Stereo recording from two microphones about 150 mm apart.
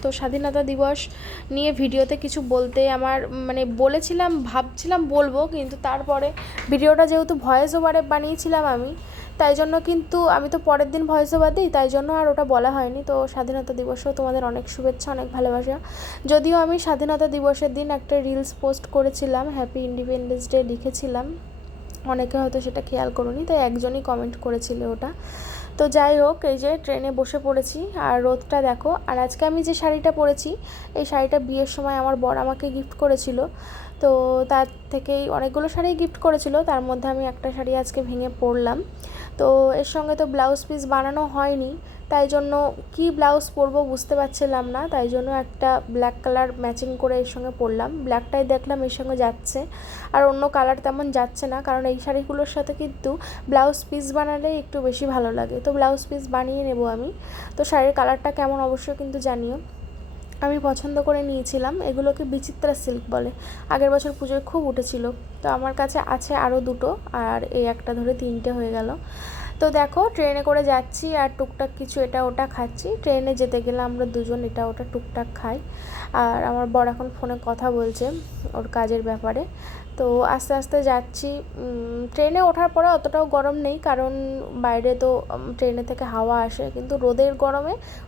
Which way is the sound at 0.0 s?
5° left (ahead or behind).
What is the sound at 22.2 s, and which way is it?
A woman's voice, 15° left (ahead or behind).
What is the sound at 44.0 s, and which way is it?
A woman's voice, 15° left (ahead or behind).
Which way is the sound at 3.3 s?
Centre (ahead or behind).